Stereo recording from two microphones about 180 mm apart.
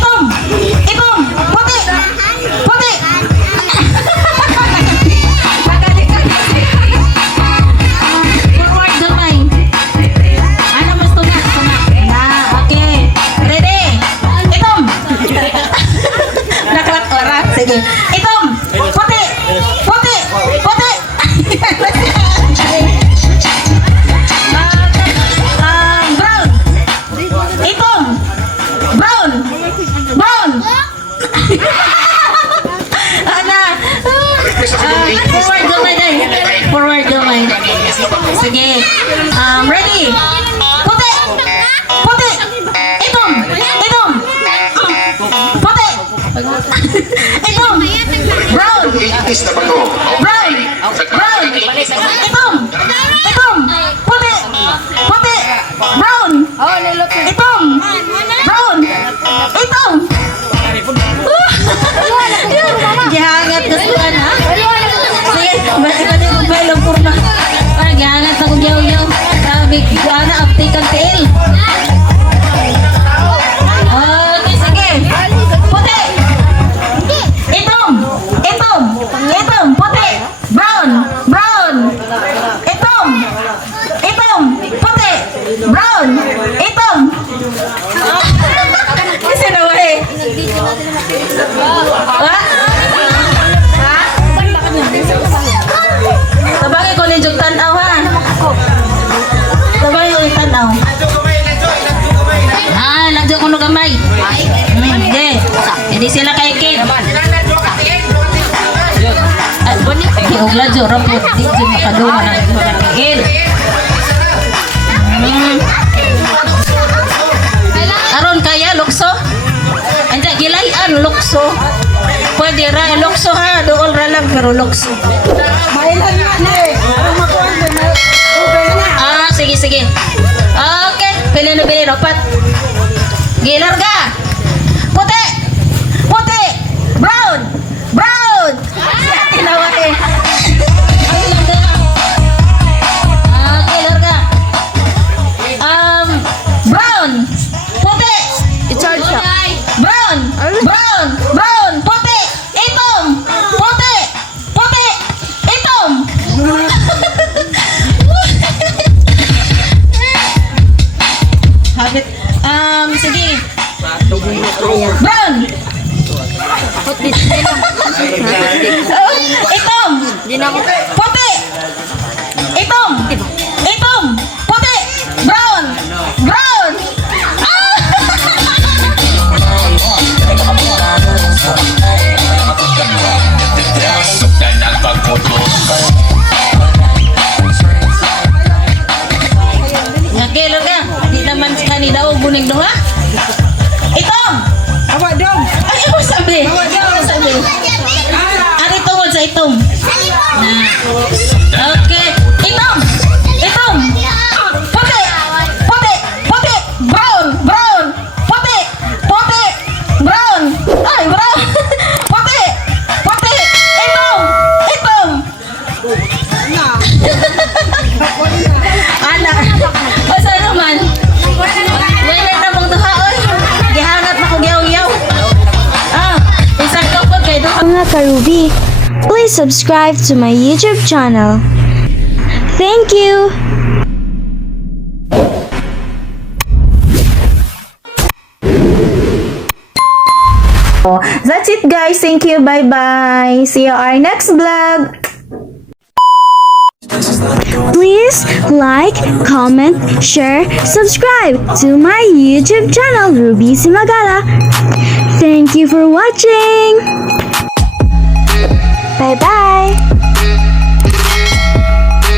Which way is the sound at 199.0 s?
35° left (ahead or behind).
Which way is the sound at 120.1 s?
5° right (ahead or behind).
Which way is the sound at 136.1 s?
15° left (ahead or behind).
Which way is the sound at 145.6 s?
20° left (ahead or behind).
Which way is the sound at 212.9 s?
30° left (ahead or behind).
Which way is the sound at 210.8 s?
30° left (ahead or behind).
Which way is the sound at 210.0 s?
30° left (ahead or behind).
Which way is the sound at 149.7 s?
40° left (ahead or behind).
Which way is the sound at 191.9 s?
35° left (ahead or behind).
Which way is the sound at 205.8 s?
25° left (ahead or behind).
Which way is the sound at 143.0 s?
15° left (ahead or behind).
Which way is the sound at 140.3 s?
25° left (ahead or behind).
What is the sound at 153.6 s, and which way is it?
Music, 25° left (ahead or behind).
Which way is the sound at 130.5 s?
Centre (ahead or behind).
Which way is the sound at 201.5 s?
30° left (ahead or behind).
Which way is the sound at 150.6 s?
30° left (ahead or behind).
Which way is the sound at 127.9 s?
Centre (ahead or behind).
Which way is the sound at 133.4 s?
Centre (ahead or behind).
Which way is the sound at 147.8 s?
55° left (ahead or behind).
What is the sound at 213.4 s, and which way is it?
Music, centre (ahead or behind).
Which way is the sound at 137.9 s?
10° left (ahead or behind).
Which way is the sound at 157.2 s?
30° left (ahead or behind).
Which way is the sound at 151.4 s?
25° left (ahead or behind).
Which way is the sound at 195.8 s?
35° left (ahead or behind).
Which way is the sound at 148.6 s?
20° left (ahead or behind).